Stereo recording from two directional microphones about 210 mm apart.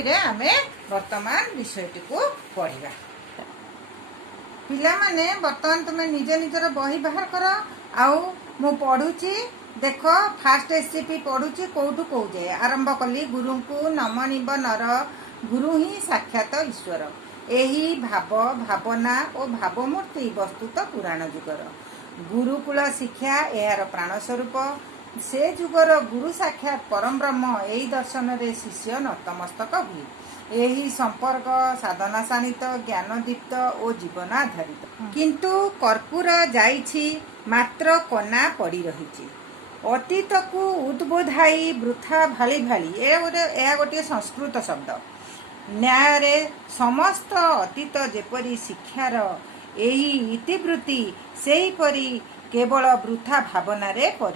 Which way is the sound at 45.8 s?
15° right (ahead or behind).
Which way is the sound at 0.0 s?
20° left (ahead or behind).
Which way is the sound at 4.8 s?
20° right (ahead or behind).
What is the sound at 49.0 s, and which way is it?
A woman's voice, 15° right (ahead or behind).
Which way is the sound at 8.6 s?
20° right (ahead or behind).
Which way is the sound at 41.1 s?
10° right (ahead or behind).